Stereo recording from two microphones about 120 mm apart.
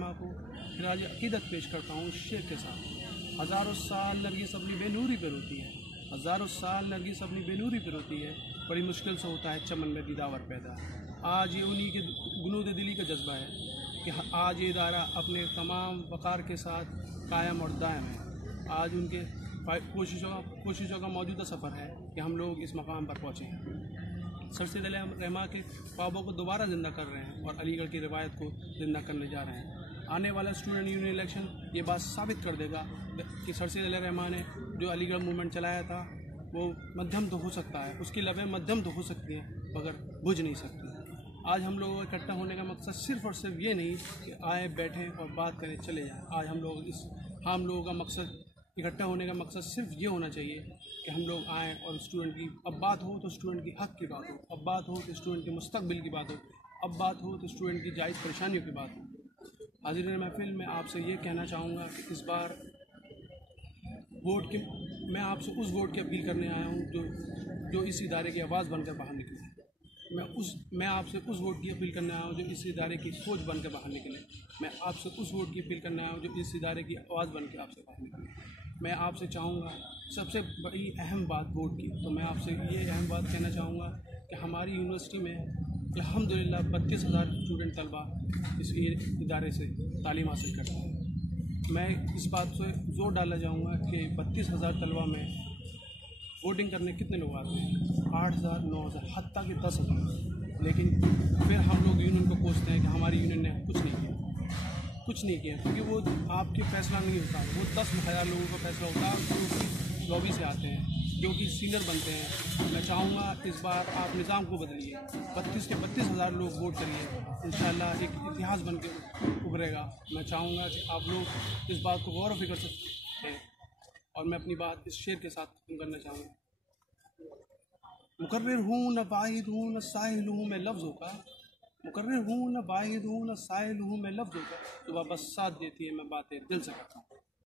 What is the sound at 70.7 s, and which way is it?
Speech, 50° left (ahead or behind).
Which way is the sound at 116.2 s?
50° left (ahead or behind).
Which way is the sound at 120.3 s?
65° left (ahead or behind).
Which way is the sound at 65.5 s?
50° left (ahead or behind).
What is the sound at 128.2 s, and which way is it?
A man's voice, 50° left (ahead or behind).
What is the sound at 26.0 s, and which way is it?
A man's voice, 55° left (ahead or behind).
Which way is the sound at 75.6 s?
50° left (ahead or behind).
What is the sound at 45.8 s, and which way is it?
Speech, 55° left (ahead or behind).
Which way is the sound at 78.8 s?
60° left (ahead or behind).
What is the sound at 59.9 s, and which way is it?
Speech, 55° left (ahead or behind).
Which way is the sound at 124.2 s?
55° left (ahead or behind).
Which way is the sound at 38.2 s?
55° left (ahead or behind).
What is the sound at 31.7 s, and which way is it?
Speech, 50° left (ahead or behind).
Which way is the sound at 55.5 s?
50° left (ahead or behind).